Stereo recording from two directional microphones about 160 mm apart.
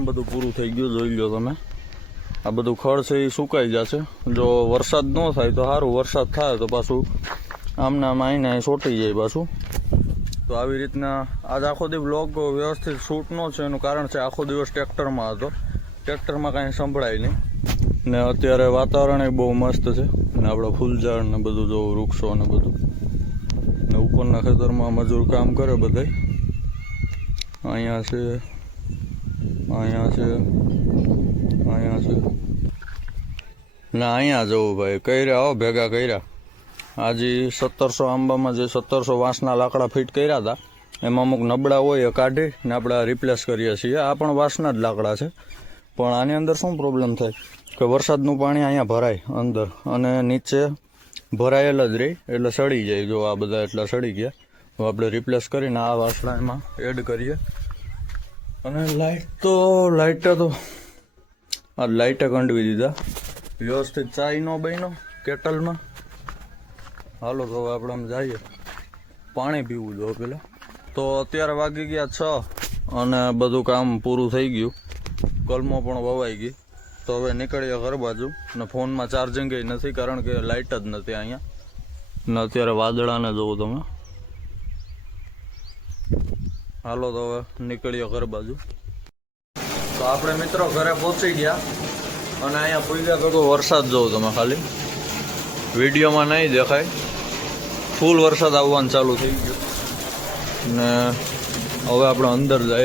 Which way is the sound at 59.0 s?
45° left (ahead or behind).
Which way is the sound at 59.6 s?
20° left (ahead or behind).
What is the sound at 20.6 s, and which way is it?
Speech, 5° right (ahead or behind).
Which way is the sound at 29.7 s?
Centre (ahead or behind).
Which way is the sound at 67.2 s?
Centre (ahead or behind).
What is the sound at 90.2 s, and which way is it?
Speech, 5° left (ahead or behind).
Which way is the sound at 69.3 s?
5° left (ahead or behind).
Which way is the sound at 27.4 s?
Centre (ahead or behind).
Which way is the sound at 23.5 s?
20° right (ahead or behind).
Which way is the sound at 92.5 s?
5° left (ahead or behind).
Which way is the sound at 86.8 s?
5° left (ahead or behind).